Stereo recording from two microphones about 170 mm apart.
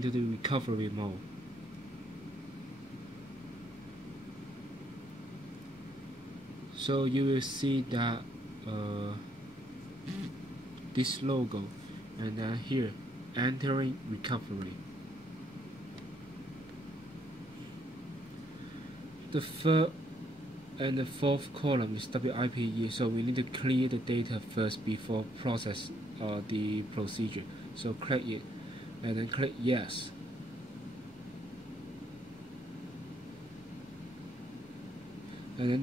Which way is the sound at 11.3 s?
35° right (ahead or behind).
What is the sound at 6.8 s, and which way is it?
Speech, 30° right (ahead or behind).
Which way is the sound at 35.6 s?
30° right (ahead or behind).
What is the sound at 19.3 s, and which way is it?
Speech, 30° right (ahead or behind).